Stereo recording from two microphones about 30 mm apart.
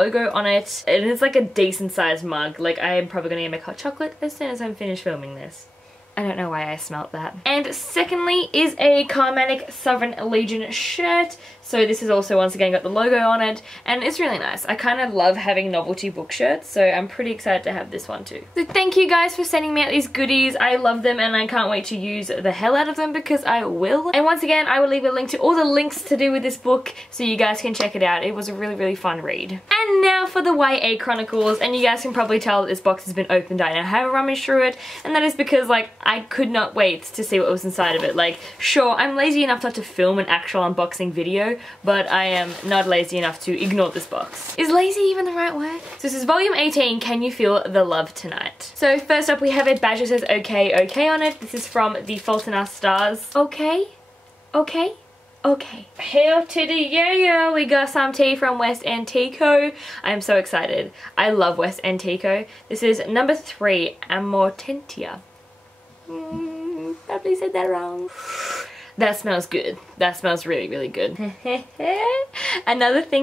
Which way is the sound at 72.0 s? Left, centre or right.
Left.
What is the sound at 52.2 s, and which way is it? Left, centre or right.
Speech, centre.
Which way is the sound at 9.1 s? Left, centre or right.
Centre.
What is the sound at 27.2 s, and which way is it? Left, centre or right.
A woman's voice, centre.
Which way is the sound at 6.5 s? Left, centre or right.
Centre.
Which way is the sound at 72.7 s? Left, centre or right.
Centre.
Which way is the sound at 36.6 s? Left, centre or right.
Centre.